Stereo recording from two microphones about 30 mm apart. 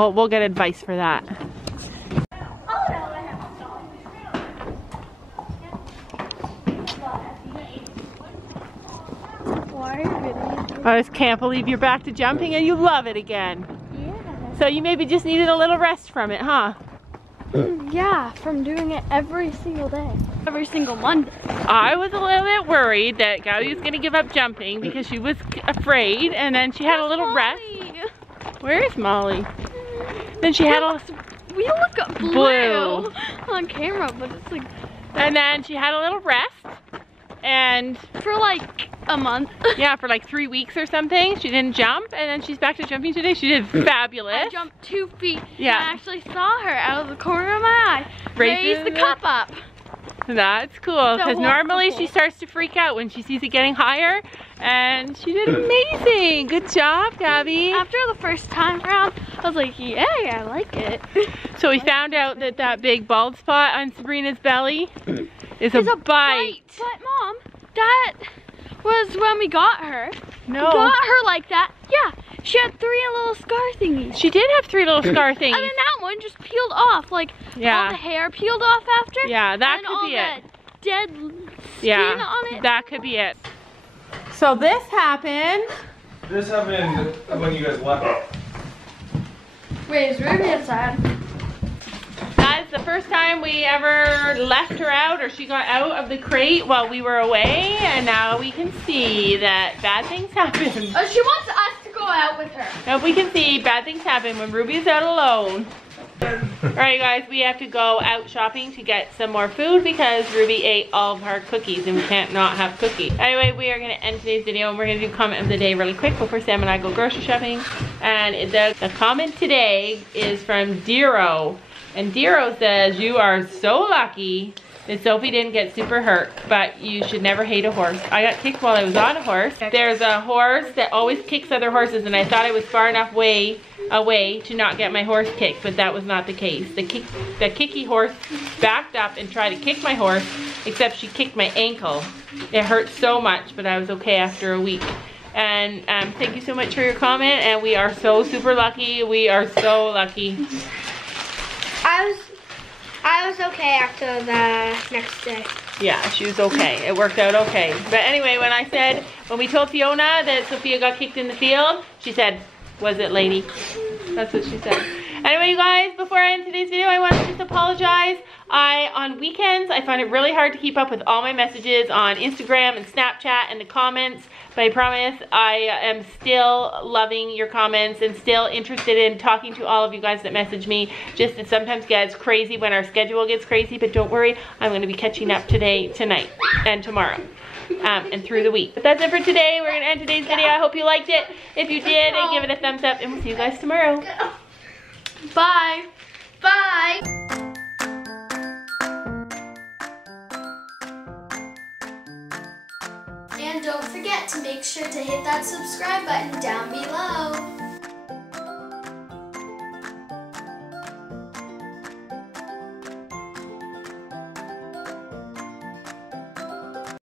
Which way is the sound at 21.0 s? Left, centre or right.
Left.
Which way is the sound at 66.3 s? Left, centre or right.
Left.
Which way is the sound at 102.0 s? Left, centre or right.
Right.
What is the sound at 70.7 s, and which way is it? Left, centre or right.
Speech, left.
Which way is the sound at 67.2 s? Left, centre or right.
Centre.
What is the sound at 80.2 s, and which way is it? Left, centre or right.
Clip-clop, left.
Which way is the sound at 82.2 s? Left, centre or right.
Left.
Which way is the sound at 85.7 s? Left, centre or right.
Centre.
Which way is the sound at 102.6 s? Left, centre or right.
Centre.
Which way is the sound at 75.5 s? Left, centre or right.
Left.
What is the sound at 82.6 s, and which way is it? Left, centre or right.
A woman's voice, centre.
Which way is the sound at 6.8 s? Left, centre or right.
Centre.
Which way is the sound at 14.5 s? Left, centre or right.
Right.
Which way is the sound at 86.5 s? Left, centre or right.
Centre.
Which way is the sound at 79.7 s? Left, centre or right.
Left.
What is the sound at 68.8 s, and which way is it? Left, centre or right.
Speech, left.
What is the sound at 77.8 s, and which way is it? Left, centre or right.
Speech, left.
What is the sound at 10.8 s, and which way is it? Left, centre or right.
Speech, centre.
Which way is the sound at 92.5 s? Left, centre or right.
Centre.